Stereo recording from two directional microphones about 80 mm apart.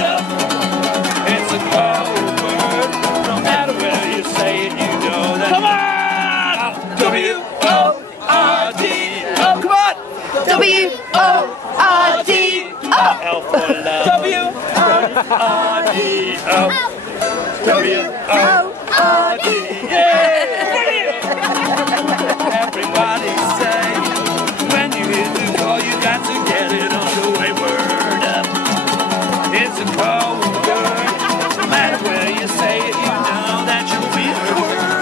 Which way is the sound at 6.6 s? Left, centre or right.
Centre.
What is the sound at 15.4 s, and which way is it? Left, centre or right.
Music, right.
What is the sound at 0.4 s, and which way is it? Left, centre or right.
Music, centre.